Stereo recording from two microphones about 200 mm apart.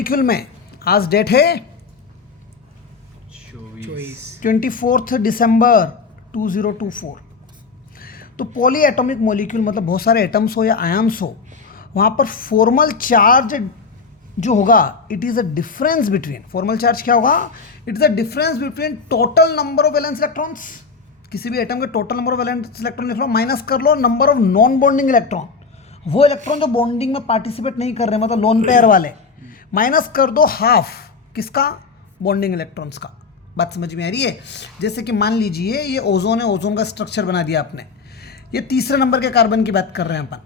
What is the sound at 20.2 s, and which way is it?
Speech, 40° left (ahead or behind).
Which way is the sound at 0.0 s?
45° left (ahead or behind).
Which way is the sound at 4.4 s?
45° left (ahead or behind).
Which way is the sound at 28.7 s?
45° left (ahead or behind).